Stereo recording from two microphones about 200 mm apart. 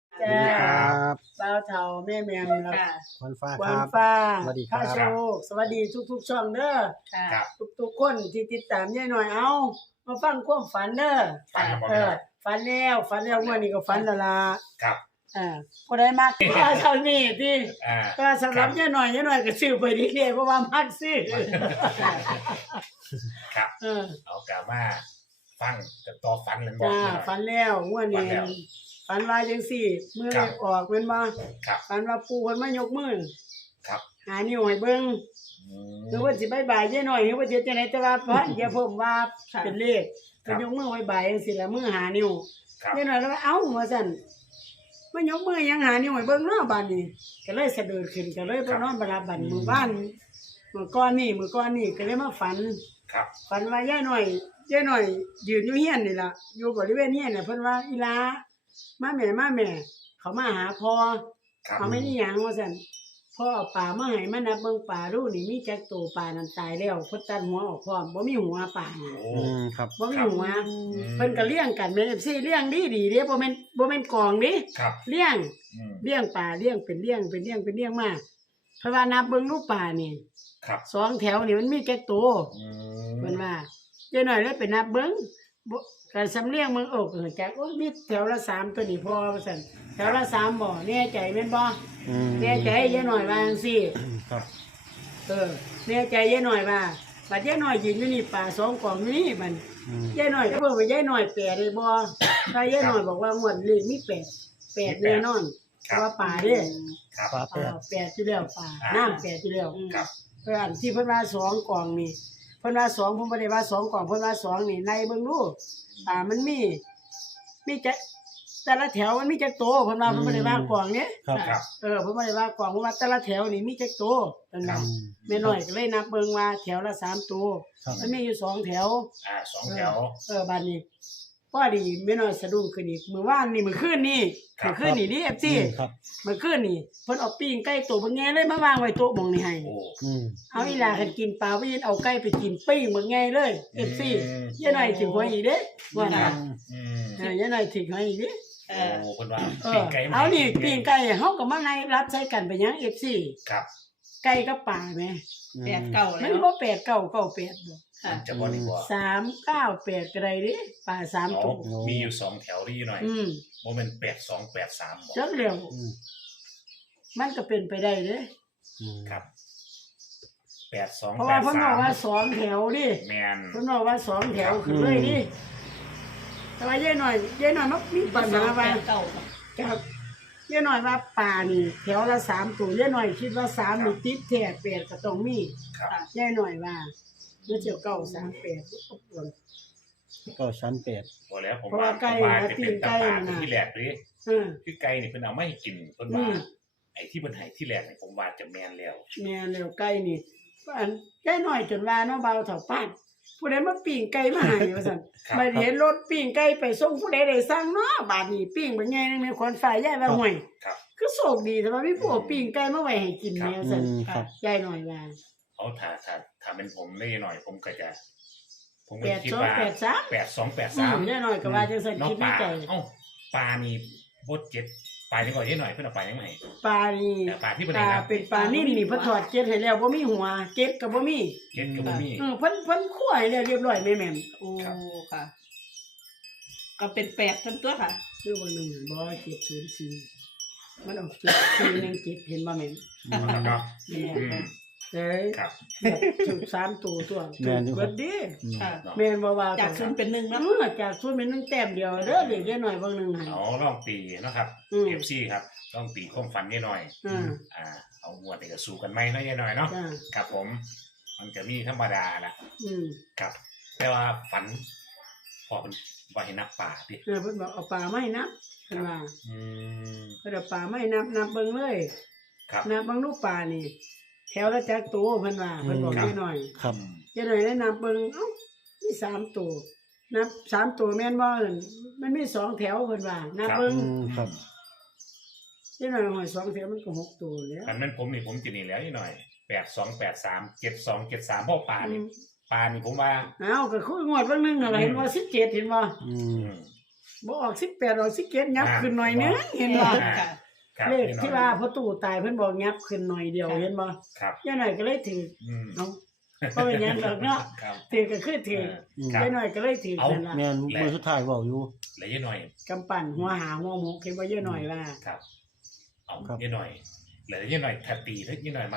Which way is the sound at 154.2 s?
10° left (ahead or behind).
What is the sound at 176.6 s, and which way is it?
A woman's voice, 5° left (ahead or behind).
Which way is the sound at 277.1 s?
Centre (ahead or behind).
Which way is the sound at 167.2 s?
5° left (ahead or behind).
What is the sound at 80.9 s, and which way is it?
A woman's voice, centre (ahead or behind).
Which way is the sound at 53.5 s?
5° left (ahead or behind).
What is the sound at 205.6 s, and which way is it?
A woman's voice, centre (ahead or behind).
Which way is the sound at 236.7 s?
40° left (ahead or behind).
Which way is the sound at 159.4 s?
5° left (ahead or behind).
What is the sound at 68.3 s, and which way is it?
A woman's voice, 5° left (ahead or behind).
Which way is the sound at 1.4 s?
Centre (ahead or behind).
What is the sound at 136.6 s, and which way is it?
A woman's voice, centre (ahead or behind).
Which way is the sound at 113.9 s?
10° left (ahead or behind).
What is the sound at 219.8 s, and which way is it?
Speech, 5° left (ahead or behind).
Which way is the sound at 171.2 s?
5° left (ahead or behind).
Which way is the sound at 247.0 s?
25° right (ahead or behind).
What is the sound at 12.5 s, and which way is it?
Speech, centre (ahead or behind).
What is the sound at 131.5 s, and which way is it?
Speech, 5° left (ahead or behind).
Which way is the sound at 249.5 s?
40° left (ahead or behind).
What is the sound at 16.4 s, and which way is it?
Speech, 5° left (ahead or behind).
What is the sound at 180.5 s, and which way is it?
A woman's voice, 5° left (ahead or behind).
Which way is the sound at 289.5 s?
65° left (ahead or behind).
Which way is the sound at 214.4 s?
5° left (ahead or behind).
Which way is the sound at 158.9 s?
Centre (ahead or behind).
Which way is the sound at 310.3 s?
25° right (ahead or behind).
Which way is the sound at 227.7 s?
Centre (ahead or behind).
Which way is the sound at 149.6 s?
Centre (ahead or behind).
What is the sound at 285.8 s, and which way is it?
Speech, 5° left (ahead or behind).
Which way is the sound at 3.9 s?
5° right (ahead or behind).